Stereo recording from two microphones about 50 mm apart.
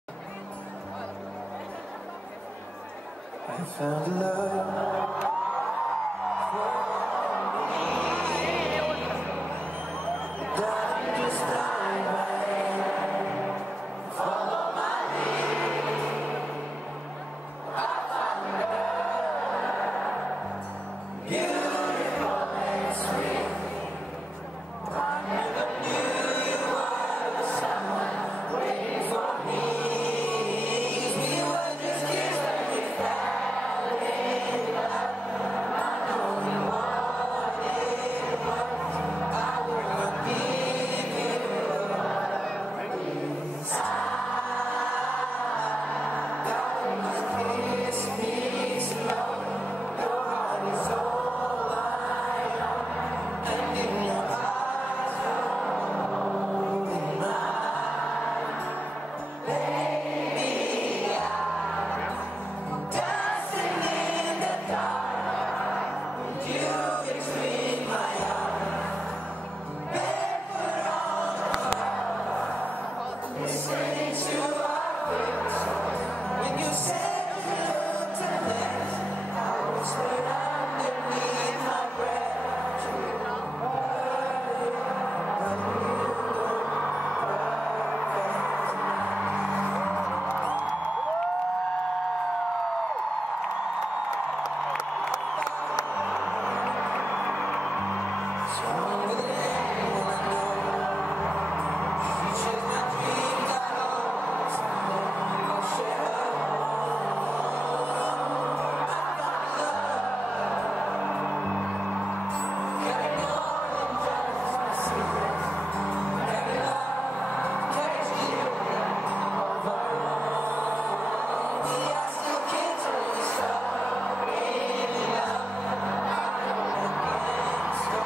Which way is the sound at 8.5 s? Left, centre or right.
Centre.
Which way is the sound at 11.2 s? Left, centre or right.
Left.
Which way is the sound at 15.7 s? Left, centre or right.
Centre.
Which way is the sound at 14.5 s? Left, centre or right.
Centre.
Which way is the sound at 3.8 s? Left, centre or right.
Left.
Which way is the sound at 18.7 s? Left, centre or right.
Centre.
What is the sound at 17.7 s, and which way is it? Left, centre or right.
Battle cry, left.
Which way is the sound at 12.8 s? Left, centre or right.
Centre.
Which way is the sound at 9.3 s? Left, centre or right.
Left.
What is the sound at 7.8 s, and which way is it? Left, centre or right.
Vehicle, left.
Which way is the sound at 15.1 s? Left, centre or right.
Left.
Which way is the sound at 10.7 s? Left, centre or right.
Centre.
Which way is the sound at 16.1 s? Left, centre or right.
Left.